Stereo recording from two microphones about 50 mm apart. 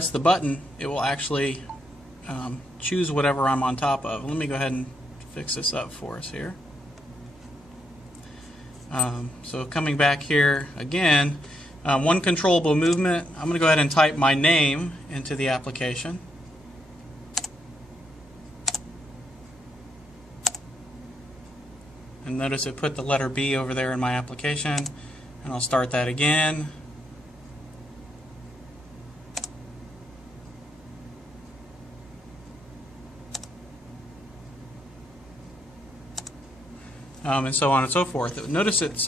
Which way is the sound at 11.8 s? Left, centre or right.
Left.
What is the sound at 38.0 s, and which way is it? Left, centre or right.
A man's voice, left.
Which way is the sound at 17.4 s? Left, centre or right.
Centre.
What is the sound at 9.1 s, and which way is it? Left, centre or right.
Speech, centre.